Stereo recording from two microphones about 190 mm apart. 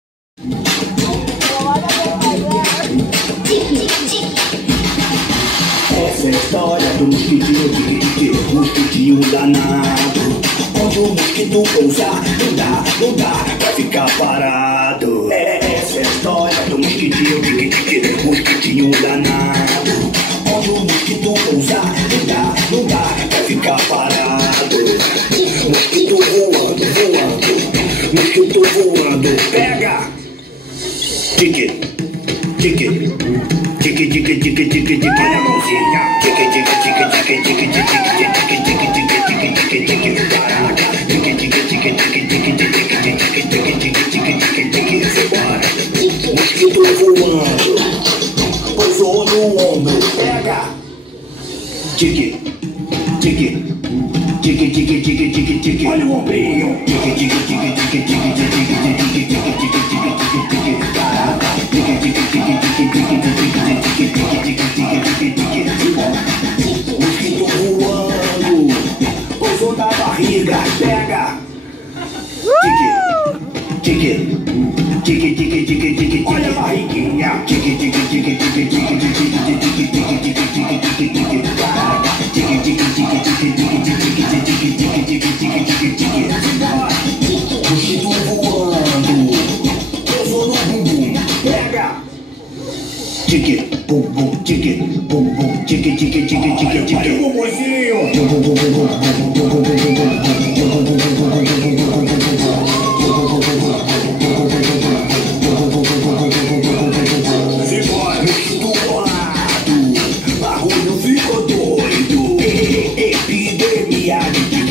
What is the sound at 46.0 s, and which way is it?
Music, 55° right (ahead or behind).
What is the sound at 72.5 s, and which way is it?
Cat, centre (ahead or behind).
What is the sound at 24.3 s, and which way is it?
Music, 55° right (ahead or behind).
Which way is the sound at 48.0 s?
15° right (ahead or behind).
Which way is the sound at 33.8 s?
55° right (ahead or behind).